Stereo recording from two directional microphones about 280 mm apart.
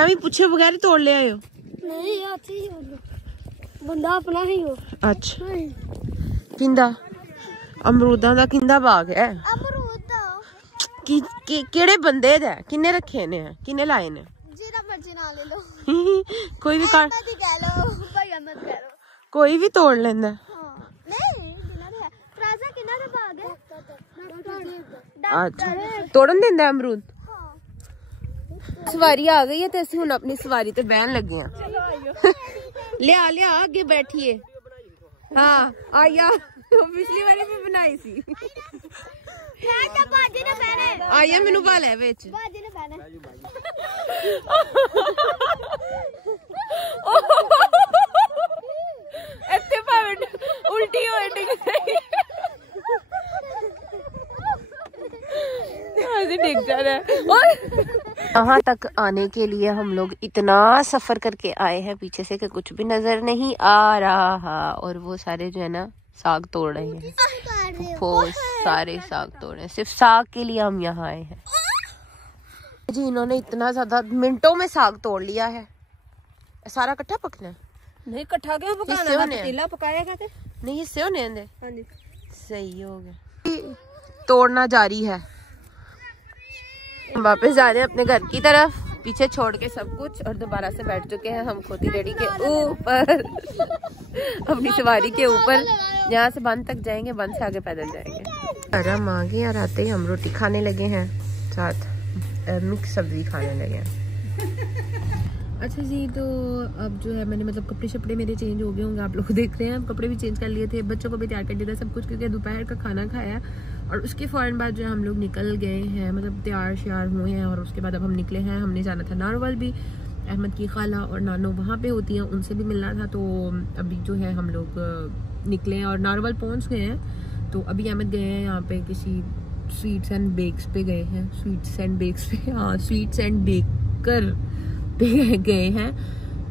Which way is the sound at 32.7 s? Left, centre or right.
Right.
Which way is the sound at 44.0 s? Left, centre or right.
Centre.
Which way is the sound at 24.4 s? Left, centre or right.
Centre.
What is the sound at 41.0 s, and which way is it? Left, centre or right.
A woman's voice, right.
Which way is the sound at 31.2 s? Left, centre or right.
Centre.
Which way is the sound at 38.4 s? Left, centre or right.
Centre.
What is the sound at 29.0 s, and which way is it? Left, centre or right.
A woman's voice, centre.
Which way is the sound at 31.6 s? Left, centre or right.
Right.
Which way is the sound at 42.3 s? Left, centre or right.
Left.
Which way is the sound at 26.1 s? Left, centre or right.
Centre.